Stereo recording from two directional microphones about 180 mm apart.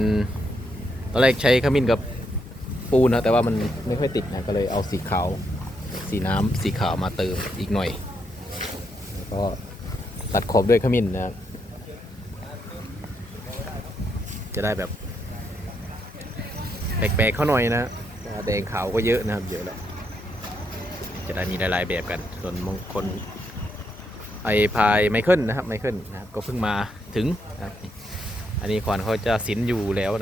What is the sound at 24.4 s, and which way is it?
Speech, 10° right (ahead or behind).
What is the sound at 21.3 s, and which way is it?
Speech, 10° right (ahead or behind).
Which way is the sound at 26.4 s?
5° right (ahead or behind).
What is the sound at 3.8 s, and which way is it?
Speech, 20° left (ahead or behind).